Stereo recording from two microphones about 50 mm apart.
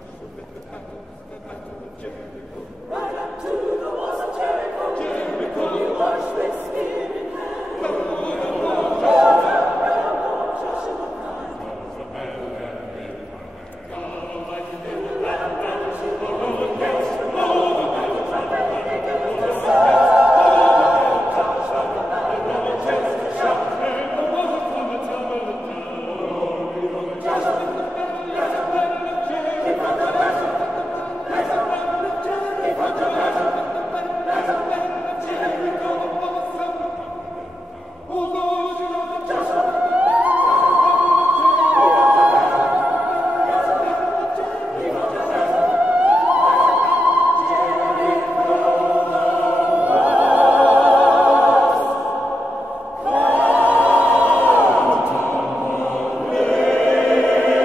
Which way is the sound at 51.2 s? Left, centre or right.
Right.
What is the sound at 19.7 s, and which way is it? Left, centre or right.
Choir, centre.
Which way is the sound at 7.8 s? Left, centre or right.
Centre.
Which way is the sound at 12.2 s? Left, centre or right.
Centre.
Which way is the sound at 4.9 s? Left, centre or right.
Centre.